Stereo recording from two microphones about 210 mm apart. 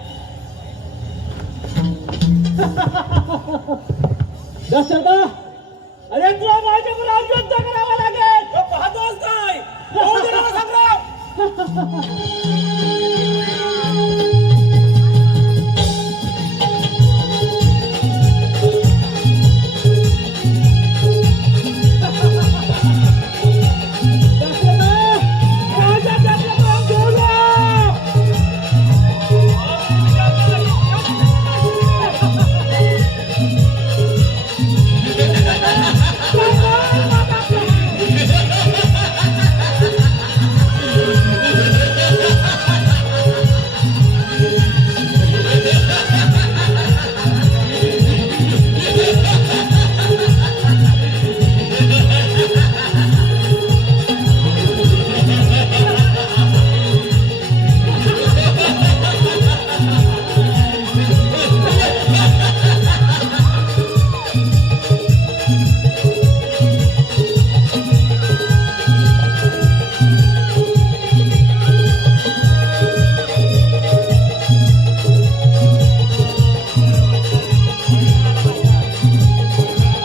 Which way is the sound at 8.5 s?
65° right (ahead or behind).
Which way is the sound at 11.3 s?
65° right (ahead or behind).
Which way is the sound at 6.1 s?
60° right (ahead or behind).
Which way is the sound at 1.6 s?
65° right (ahead or behind).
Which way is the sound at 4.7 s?
65° right (ahead or behind).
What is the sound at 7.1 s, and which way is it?
Music, 65° right (ahead or behind).